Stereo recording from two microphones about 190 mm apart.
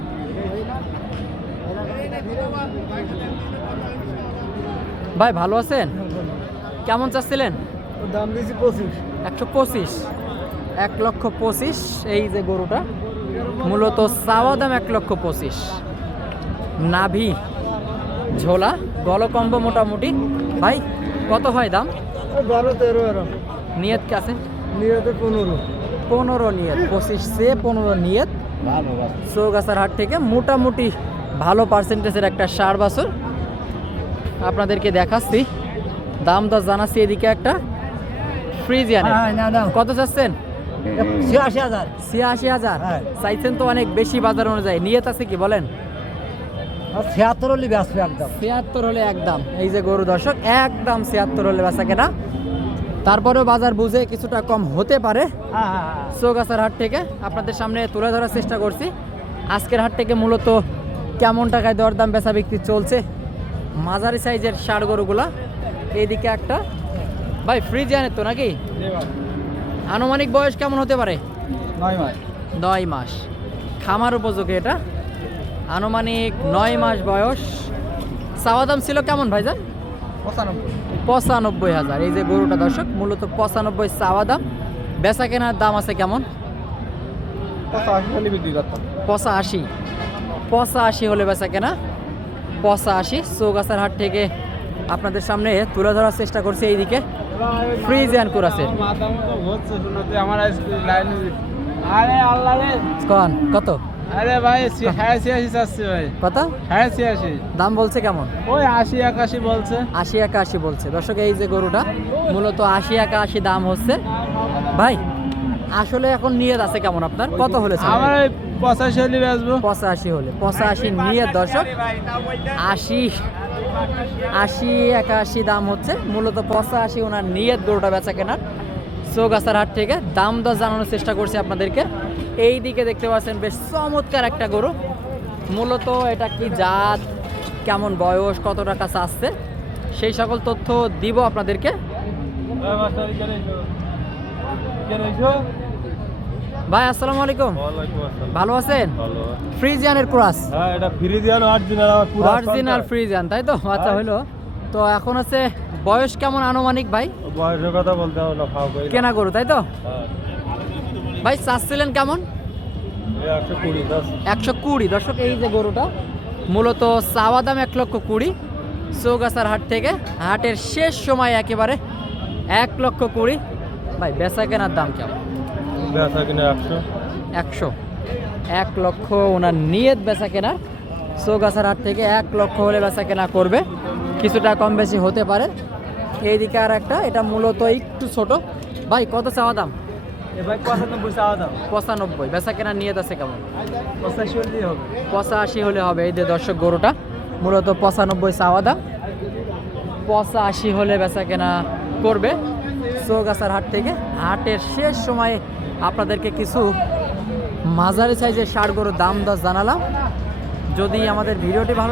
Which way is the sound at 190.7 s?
5° left (ahead or behind).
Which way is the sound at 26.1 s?
15° right (ahead or behind).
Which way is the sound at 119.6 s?
15° right (ahead or behind).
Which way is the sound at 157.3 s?
15° right (ahead or behind).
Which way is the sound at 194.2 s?
5° left (ahead or behind).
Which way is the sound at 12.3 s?
15° left (ahead or behind).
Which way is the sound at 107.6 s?
15° right (ahead or behind).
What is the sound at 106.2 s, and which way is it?
Speech, 15° right (ahead or behind).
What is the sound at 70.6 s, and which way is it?
Speech, centre (ahead or behind).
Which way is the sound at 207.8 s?
20° right (ahead or behind).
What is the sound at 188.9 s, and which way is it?
Speech, 15° right (ahead or behind).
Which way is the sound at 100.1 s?
5° left (ahead or behind).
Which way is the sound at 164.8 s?
10° left (ahead or behind).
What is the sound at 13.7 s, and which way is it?
Speech, 10° right (ahead or behind).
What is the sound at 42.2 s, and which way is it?
Speech, 15° right (ahead or behind).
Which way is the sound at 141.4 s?
Centre (ahead or behind).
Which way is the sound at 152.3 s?
10° right (ahead or behind).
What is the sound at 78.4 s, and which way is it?
Speech, centre (ahead or behind).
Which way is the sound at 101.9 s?
15° right (ahead or behind).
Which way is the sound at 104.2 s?
5° right (ahead or behind).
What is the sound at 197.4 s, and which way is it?
Speech, 15° right (ahead or behind).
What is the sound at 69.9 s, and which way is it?
Speech, 5° right (ahead or behind).